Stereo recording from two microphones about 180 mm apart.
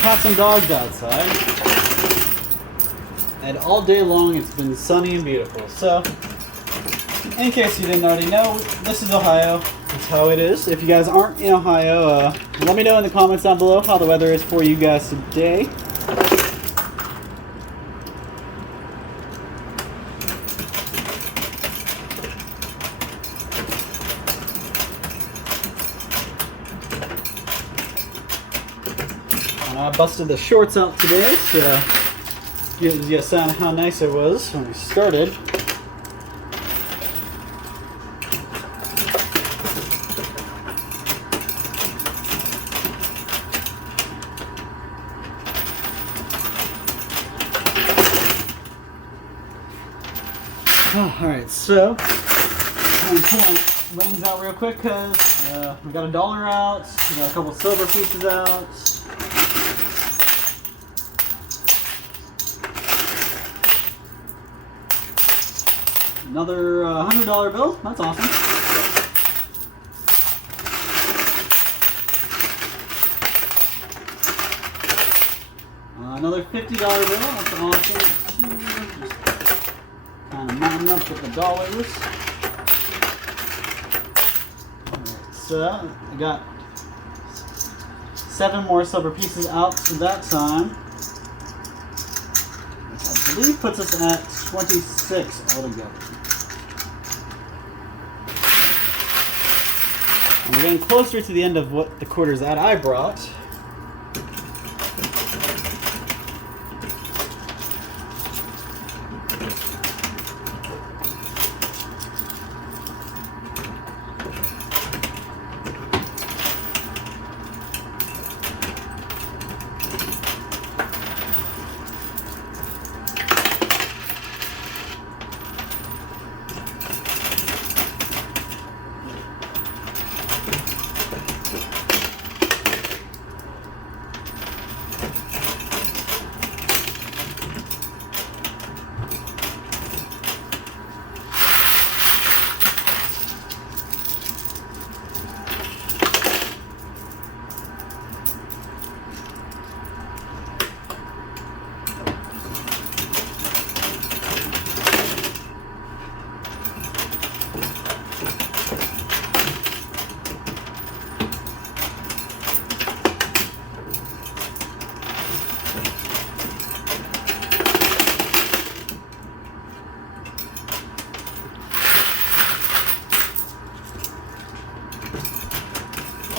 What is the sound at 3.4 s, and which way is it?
Speech, 60° right (ahead or behind).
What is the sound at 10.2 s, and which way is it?
Speech, 55° right (ahead or behind).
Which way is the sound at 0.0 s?
20° right (ahead or behind).